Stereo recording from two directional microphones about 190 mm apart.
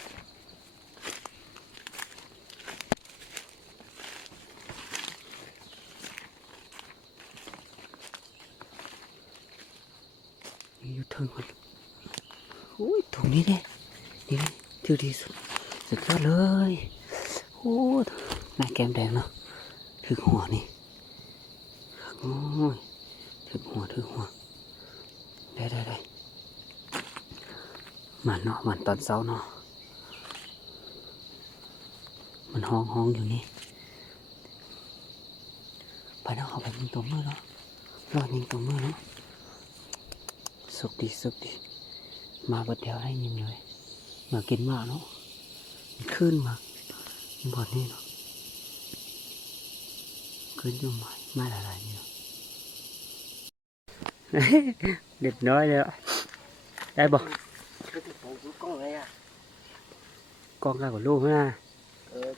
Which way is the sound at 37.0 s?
30° left (ahead or behind).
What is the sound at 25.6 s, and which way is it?
Speech, 15° left (ahead or behind).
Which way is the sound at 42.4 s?
10° left (ahead or behind).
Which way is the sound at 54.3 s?
15° right (ahead or behind).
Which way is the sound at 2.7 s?
5° right (ahead or behind).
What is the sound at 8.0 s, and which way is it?
Walk, 10° left (ahead or behind).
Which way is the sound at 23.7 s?
15° left (ahead or behind).